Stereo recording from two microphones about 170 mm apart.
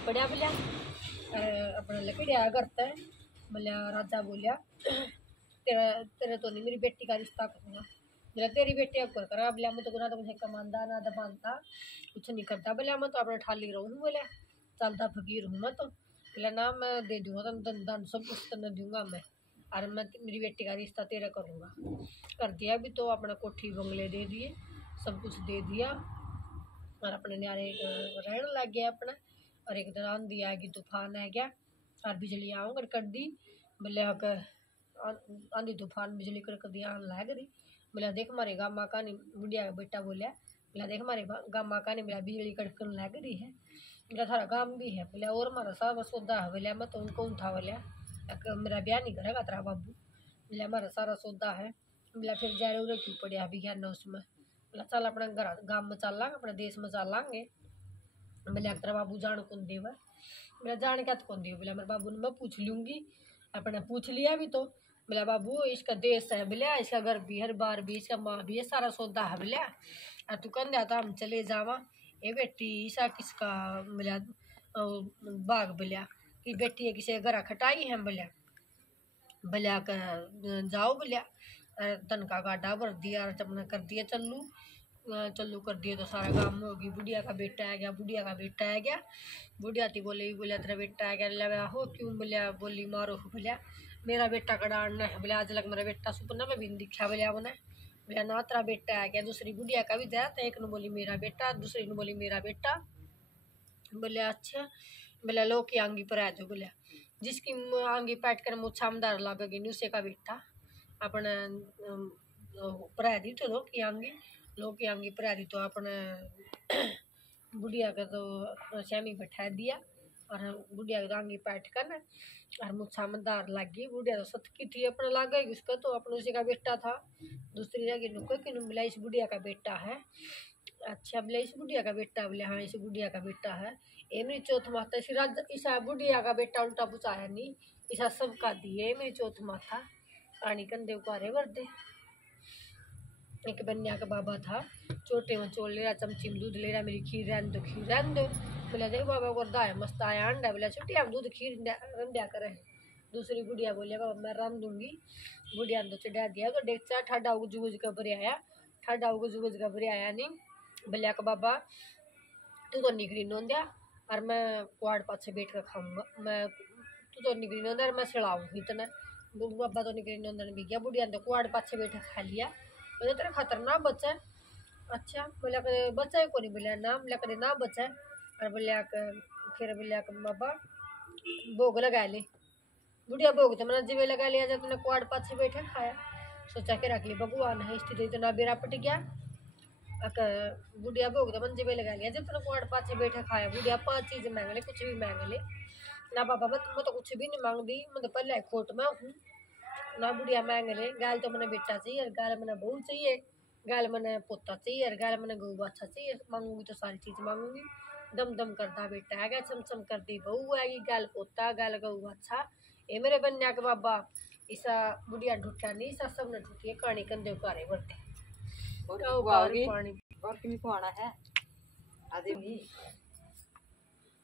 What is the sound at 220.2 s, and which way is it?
Speech, 25° right (ahead or behind).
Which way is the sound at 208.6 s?
15° left (ahead or behind).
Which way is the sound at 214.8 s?
25° left (ahead or behind).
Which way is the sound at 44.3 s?
25° left (ahead or behind).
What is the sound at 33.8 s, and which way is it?
Speech, 35° left (ahead or behind).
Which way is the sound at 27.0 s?
20° left (ahead or behind).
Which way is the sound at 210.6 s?
10° left (ahead or behind).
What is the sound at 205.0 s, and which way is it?
A woman's voice, 10° left (ahead or behind).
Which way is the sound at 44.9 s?
20° left (ahead or behind).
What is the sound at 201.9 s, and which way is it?
A woman's voice, 15° left (ahead or behind).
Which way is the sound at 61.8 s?
30° left (ahead or behind).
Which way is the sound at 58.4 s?
25° left (ahead or behind).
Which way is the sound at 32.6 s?
25° left (ahead or behind).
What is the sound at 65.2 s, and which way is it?
Speech, 30° left (ahead or behind).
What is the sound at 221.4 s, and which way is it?
Tick-tock, 10° right (ahead or behind).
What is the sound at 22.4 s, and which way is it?
Speech, 25° left (ahead or behind).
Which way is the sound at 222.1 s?
25° right (ahead or behind).